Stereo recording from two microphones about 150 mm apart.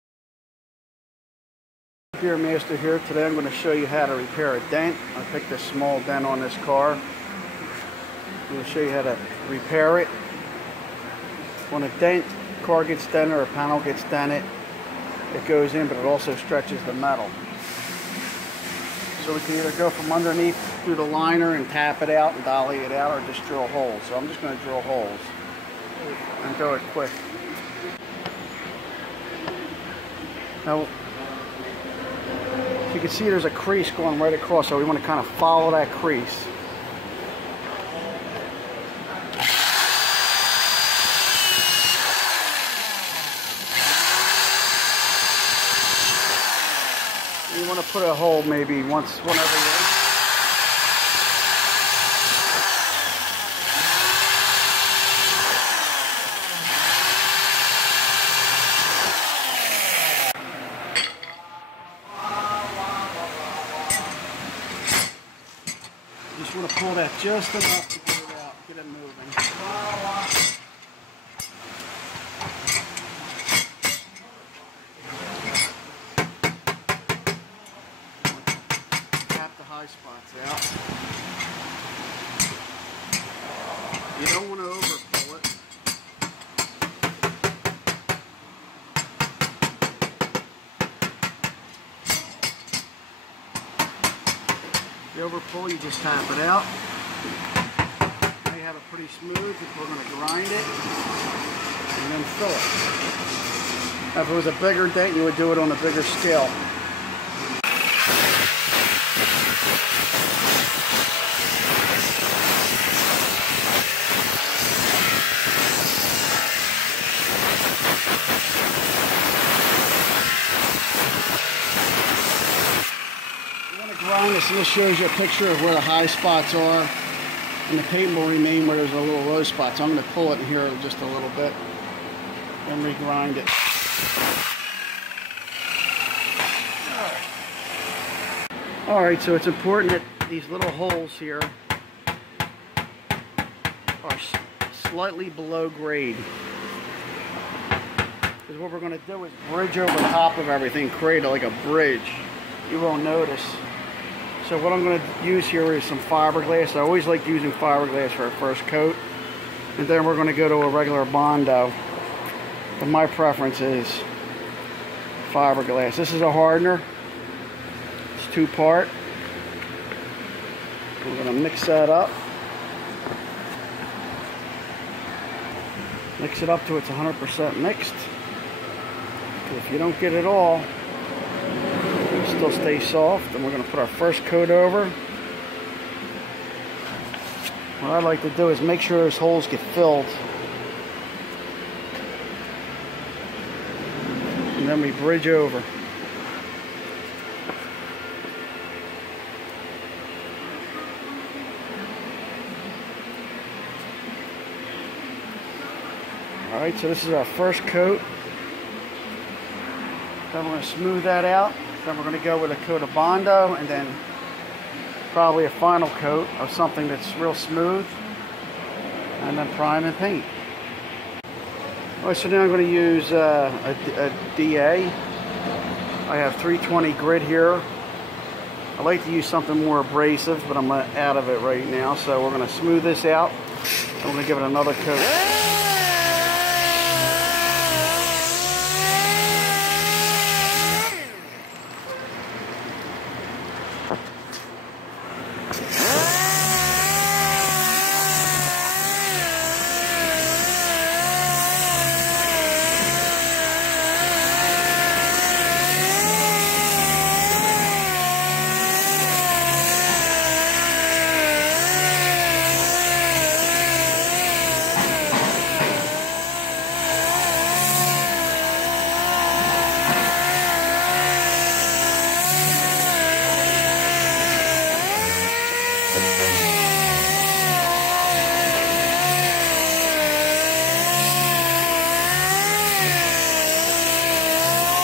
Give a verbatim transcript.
Gear Master here. Today I'm going to show you how to repair a dent. I picked a small dent on this car. I'm going to show you how to repair it. When a dent, car gets dented or a panel gets dented, it goes in, but it also stretches the metal. So we can either go from underneath through the liner and tap it out and dolly it out, or just drill holes. So I'm just going to drill holes and do it quick. Now, you can see there's a crease going right across, so we want to kind of follow that crease. You want to put a hole maybe once, whenever you're just want to pull that just enough to get it out, get it moving. Tap the high spots out. You don't want to over pull it. If you over pull, you just tap it out. Now you have it pretty smooth. We're going to grind it and then fill it. Now if it was a bigger dent, you would do it on a bigger scale. Grind this, and this shows you a picture of where the high spots are, and the paint will remain where there's a little low spot. So I'm going to pull it in here just a little bit and regrind it. Alright, so it's important that these little holes here are slightly below grade. Because what we're going to do is bridge over top of everything, create like a bridge. You won't notice. So what I'm going to use here is some fiberglass. I always like using fiberglass for a first coat. And then we're going to go to a regular Bondo. But my preference is fiberglass. This is a hardener. It's two part. We're going to mix that up. Mix it up to it's one hundred percent mixed. If you don't get it all, still stay soft, and we're going to put our first coat over. What I like to do is make sure those holes get filled, and then we bridge over. Alright, so this is our first coat. Then we're going to smooth that out. Then we're going to go with a coat of Bondo, and then probably a final coat of something that's real smooth, and then prime and paint. Alright, so now I'm going to use uh, a, a D A. I have three twenty grit here. I like to use something more abrasive, but I'm out of it right now. So we're going to smooth this out, and we're going to give it another coat.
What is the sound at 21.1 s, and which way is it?
Speech, centre (ahead or behind).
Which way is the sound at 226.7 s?
10° right (ahead or behind).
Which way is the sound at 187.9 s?
15° right (ahead or behind).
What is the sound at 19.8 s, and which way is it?
Speech, 20° left (ahead or behind).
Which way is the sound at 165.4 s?
5° right (ahead or behind).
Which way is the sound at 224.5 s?
10° right (ahead or behind).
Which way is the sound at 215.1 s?
10° right (ahead or behind).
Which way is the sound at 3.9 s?
Centre (ahead or behind).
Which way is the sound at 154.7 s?
10° right (ahead or behind).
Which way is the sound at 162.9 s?
Centre (ahead or behind).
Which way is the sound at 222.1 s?
5° right (ahead or behind).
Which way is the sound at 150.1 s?
5° right (ahead or behind).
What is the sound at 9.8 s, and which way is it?
Speech, centre (ahead or behind).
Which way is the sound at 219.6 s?
10° right (ahead or behind).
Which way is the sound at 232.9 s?
10° right (ahead or behind).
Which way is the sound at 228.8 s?
Centre (ahead or behind).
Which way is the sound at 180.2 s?
15° right (ahead or behind).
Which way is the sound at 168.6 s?
Centre (ahead or behind).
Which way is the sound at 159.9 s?
Centre (ahead or behind).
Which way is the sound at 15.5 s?
Centre (ahead or behind).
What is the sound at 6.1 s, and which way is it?
Speech, centre (ahead or behind).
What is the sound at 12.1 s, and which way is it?
Speech, 5° left (ahead or behind).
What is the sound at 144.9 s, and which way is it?
Speech, 10° right (ahead or behind).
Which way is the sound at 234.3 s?
Centre (ahead or behind).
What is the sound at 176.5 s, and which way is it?
Speech, 10° right (ahead or behind).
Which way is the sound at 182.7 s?
10° right (ahead or behind).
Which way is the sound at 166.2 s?
10° right (ahead or behind).